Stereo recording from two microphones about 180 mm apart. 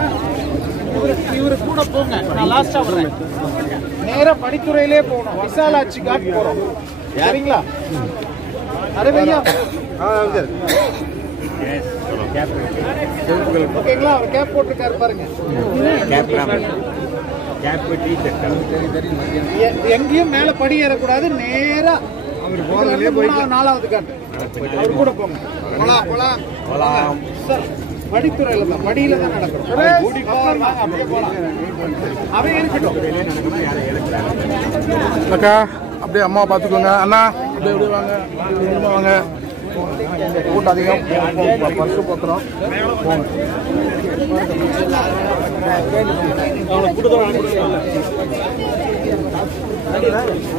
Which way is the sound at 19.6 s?
45° right (ahead or behind).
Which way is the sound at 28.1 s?
50° right (ahead or behind).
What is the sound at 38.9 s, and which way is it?
Speech, 40° right (ahead or behind).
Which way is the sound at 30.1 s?
45° left (ahead or behind).